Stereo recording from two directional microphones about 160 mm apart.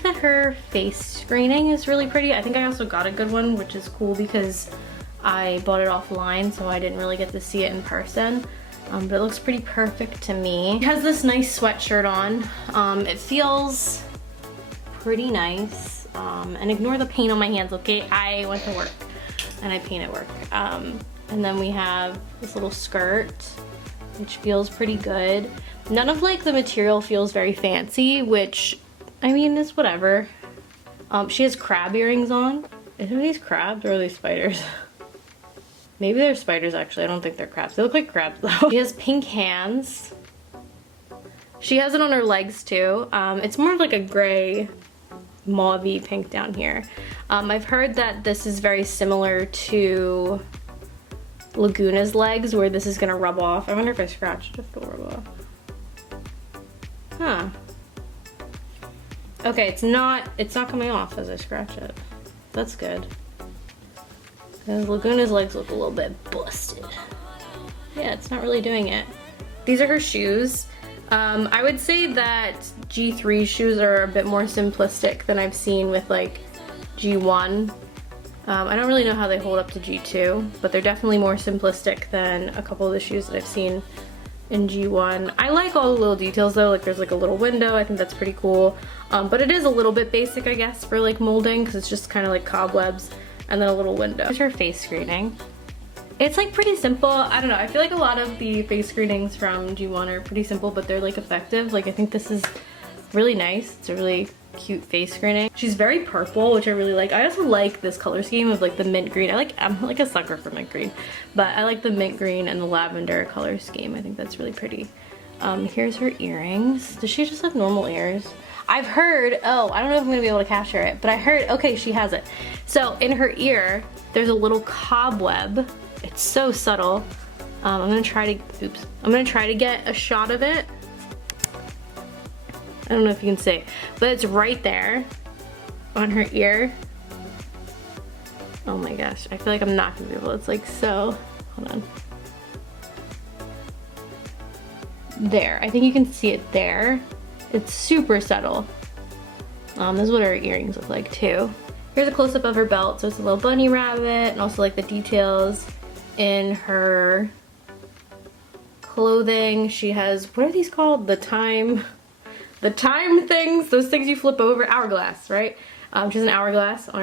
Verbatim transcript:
that her face screening is really pretty. I think I also got a good one, which is cool because I bought it offline, so I didn't really get to see it in person. Um, but it looks pretty perfect to me. It has this nice sweatshirt on. Um, it feels pretty nice. Um, and ignore the paint on my hands, okay? I went to work and I paint at work. Um, and then we have this little skirt, which feels pretty good. None of like the material feels very fancy, which I mean, it's whatever. Um, she has crab earrings on. Are these crabs or are they spiders? Maybe they're spiders actually. I don't think they're crabs. They look like crabs though. She has pink hands. She has it on her legs too. Um, it's more of like a gray, mauve-y pink down here. Um, I've heard that this is very similar to Laguna's legs, where this is gonna rub off. I wonder if I scratched if it'll rub off. Huh. Okay, it's not, it's not coming off as I scratch it. That's good. Because Laguna's legs look a little bit busted. Yeah, it's not really doing it. These are her shoes. Um, I would say that G three shoes are a bit more simplistic than I've seen with like G one. Um, I don't really know how they hold up to G two, but they're definitely more simplistic than a couple of the shoes that I've seen in G one. I like all the little details though, like there's like a little window, I think that's pretty cool. Um, but it is a little bit basic, I guess, for like molding, because it's just kind of like cobwebs and then a little window. Here's her face screening. It's like pretty simple. I don't know, I feel like a lot of the face screenings from G one are pretty simple, but they're like effective. Like I think this is really nice. It's a really cute face screening. She's very purple, which I really like. I also like this color scheme of like the mint green. I like, I'm like a sucker for mint green, but I like the mint green and the lavender color scheme. I think that's really pretty. Um, here's her earrings. Does she just have normal ears? I've heard, oh, I don't know if I'm gonna be able to capture it, but I heard, okay, she has it. So in her ear, there's a little cobweb. It's so subtle. Um, I'm gonna try to, oops. I'm gonna try to get a shot of it. I don't know if you can see, but it's right there on her ear. Oh my gosh, I feel like I'm not gonna be able, it's like so, hold on. There, I think you can see it there. It's super subtle. Um, this is what her earrings look like too. Here's a close-up of her belt, so it's a little bunny rabbit, and also like the details in her clothing. She has, what are these called? The time, the time things, those things you flip over, hourglass, right? Um, she has an hourglass on her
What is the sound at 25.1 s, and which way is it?
Speech, 20° right (ahead or behind).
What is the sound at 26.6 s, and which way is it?
Speech, 40° right (ahead or behind).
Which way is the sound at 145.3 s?
30° right (ahead or behind).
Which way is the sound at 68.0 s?
25° right (ahead or behind).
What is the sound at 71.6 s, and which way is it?
Speech, 25° right (ahead or behind).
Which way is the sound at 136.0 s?
25° right (ahead or behind).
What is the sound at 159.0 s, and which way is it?
Speech, 30° right (ahead or behind).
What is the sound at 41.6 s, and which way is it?
Speech, 25° right (ahead or behind).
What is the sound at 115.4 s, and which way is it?
Speech, 30° right (ahead or behind).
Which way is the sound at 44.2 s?
20° right (ahead or behind).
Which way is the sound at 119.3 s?
20° right (ahead or behind).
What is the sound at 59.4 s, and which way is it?
Speech, 40° right (ahead or behind).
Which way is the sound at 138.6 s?
30° right (ahead or behind).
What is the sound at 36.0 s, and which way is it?
Speech, 35° right (ahead or behind).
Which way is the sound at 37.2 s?
25° right (ahead or behind).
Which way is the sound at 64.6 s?
35° right (ahead or behind).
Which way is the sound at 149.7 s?
25° right (ahead or behind).